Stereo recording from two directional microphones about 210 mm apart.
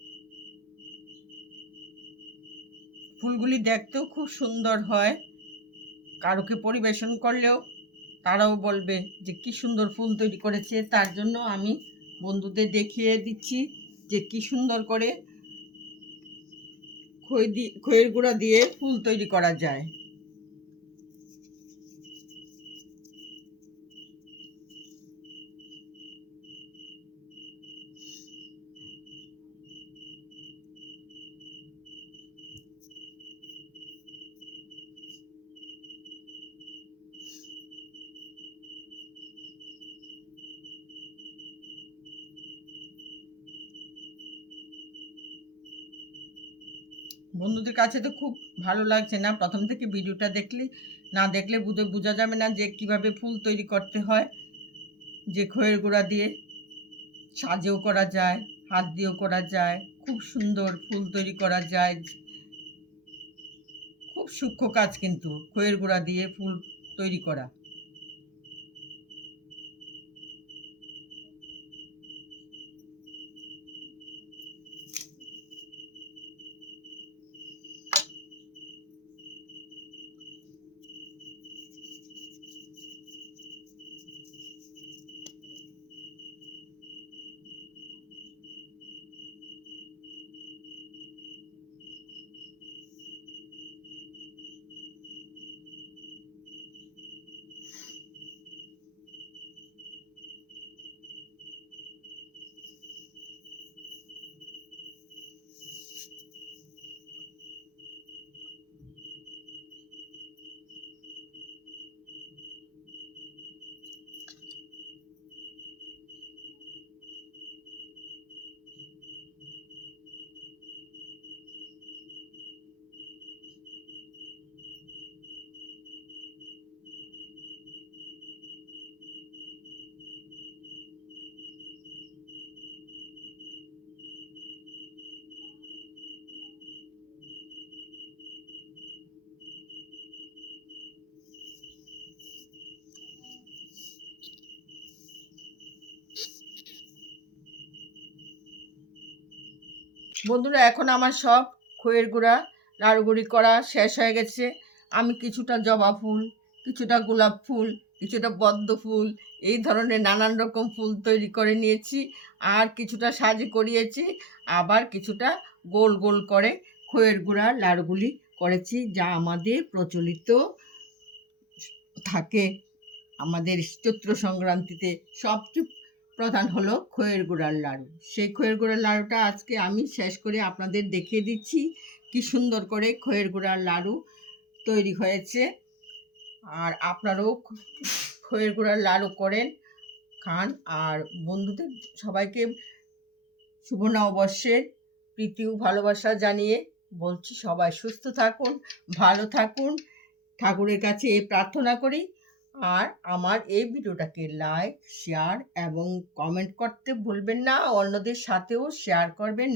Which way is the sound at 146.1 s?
50° left (ahead or behind).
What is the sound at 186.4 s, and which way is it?
Speech, 55° right (ahead or behind).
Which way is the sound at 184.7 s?
50° right (ahead or behind).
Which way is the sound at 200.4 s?
50° right (ahead or behind).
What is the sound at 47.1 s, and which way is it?
Speech, 55° right (ahead or behind).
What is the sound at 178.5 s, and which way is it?
Speech, 45° right (ahead or behind).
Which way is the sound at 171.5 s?
40° right (ahead or behind).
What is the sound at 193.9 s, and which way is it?
Speech, 50° right (ahead or behind).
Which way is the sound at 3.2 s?
60° right (ahead or behind).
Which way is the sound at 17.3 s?
40° right (ahead or behind).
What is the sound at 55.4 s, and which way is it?
Speech, 55° right (ahead or behind).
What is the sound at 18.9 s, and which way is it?
A man's voice, 55° right (ahead or behind).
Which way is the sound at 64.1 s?
55° right (ahead or behind).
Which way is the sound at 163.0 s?
60° right (ahead or behind).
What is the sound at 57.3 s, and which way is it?
Speech, 55° right (ahead or behind).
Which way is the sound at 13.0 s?
35° right (ahead or behind).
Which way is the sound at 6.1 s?
60° right (ahead or behind).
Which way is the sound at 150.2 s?
55° right (ahead or behind).